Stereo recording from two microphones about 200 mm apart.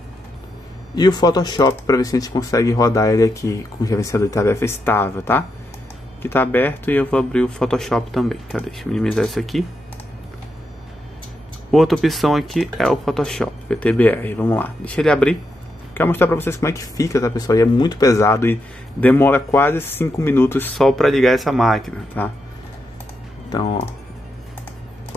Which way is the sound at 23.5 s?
25° left (ahead or behind).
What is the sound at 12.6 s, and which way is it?
Speech, centre (ahead or behind).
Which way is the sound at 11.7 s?
Centre (ahead or behind).